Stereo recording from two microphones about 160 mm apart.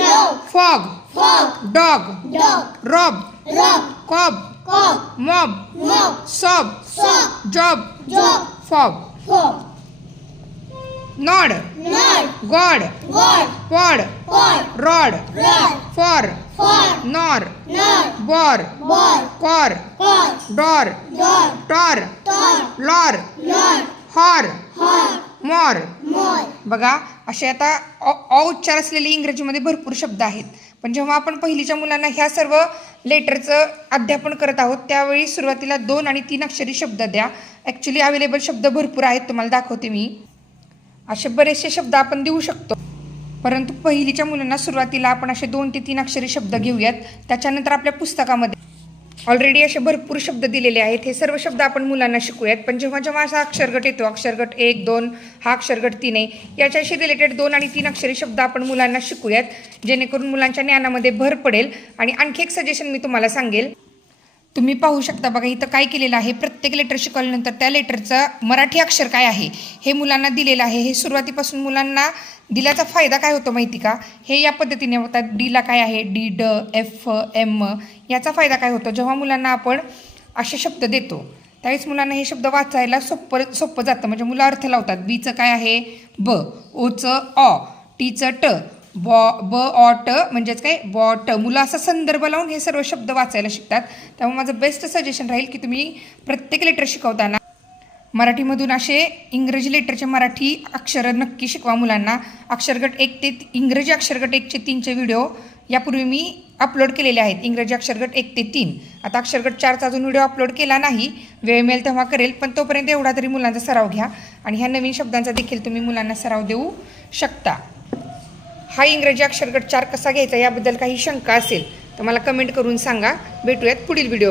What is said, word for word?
Frog. Frog. Dog. Dog. Rob. Rob. Cob. Cob. Mob. Mob. Sob. Sob. Job. Job. Fob. Fob. Nod. Nod. God. God. Pod. Pod. Rod. Rod. For. For. Nor. Nor. Bor. Bor. Cor. Cor. Door. Door. Tor. Tor. Lor. Lor. Hor. Hor. मोर. मोर. बघा असे आता अ उच्चार असलेले इंग्रजीमध्ये भरपूर शब्द आहेत, पण जेव्हा आपण पहिलीच्या मुलांना ह्या सर्व लेटरचं अध्यापन करत आहोत त्यावेळी सुरुवातीला दोन आणि तीन अक्षरी शब्द द्या. ॲक्च्युली अवेलेबल शब्द भरपूर आहेत, तुम्हाला दाखवते मी. असे बरेचसे शब्द आपण देऊ शकतो, परंतु पहिलीच्या मुलांना सुरुवातीला आपण असे दोन ते तीन अक्षरी शब्द घेऊयात. त्याच्यानंतर आपल्या पुस्तकामध्ये ऑलरेडी असे भरपूर शब्द दिलेले आहेत. हे सर्व शब्द आपण मुलांना शिकूयात, पण जेव्हा जेव्हा असा अक्षरगट येतो, अक्षरगट एक दोन हा अक्षरगट तीन आहे, याच्याशी रिलेटेड दोन आणि तीन अक्षरी शब्द आपण मुलांना शिकूयात, जेणेकरून मुलांच्या ज्ञानामध्ये भर पडेल. आणि आणखी एक सजेशन मी तुम्हाला सांगेल. तुम्ही पाहू शकता बघा इथं काय केलेलं आहे, प्रत्येक लेटर शिकवल्यानंतर त्या लेटरचं मराठी अक्षर काय आहे हे मुलांना दिलेलं आहे. हे सुरुवातीपासून मुलांना दिल्याचा फायदा काय होतो माहिती का, हे या पद्धतीने होतात. डीला काय आहे, डी ड एफ एम. याचा फायदा काय होतो, जेव्हा मुलांना आपण असे शब्द देतो त्यावेळेस मुलांना हे शब्द वाचायला सोपं सोपं जातं, म्हणजे मुलं अर्थ लावतात. बीचं काय आहे ब, ओचं ऑ, टीचं ट, बॉ ब ऑ ट म्हणजेच काय बॉट. मुलं असा संदर्भ लावून हे सर्व शब्द वाचायला शिकतात. त्यामुळे माझं बेस्ट सजेशन राहील की तुम्ही प्रत्येक लेटर शिकवताना मराठीमधून असे इंग्रजी लेटरचे मराठी अक्षरं नक्की शिकवा मुलांना. अक्षरगट एक ते इंग्रजी अक्षरगट एकचे तीनचे व्हिडिओ यापूर्वी मी अपलोड केलेले आहेत, इंग्रजी अक्षरगट एक ते तीन. आता अक्षरगट चारचा अजून व्हिडिओ अपलोड केला नाही, वेळ मिळेल तेव्हा करेल, पण तोपर्यंत एवढा तरी मुलांचा सराव घ्या आणि ह्या नवीन शब्दांचा देखील तुम्ही मुलांना सराव देऊ शकता. हा इंग्रजी अक्षरगट चार कसा घ्यायचा याबद्दल काही शंका असेल तर मला कमेंट करून सांगा. भेटूयात पुढील व्हिडिओ.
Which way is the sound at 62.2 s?
Centre (ahead or behind).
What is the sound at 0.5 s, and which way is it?
A child's voice, centre (ahead or behind).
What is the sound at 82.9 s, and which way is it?
Speech, centre (ahead or behind).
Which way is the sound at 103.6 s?
Centre (ahead or behind).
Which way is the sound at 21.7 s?
Centre (ahead or behind).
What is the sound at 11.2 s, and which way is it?
A child's voice, centre (ahead or behind).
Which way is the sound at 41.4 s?
5° right (ahead or behind).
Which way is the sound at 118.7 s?
5° right (ahead or behind).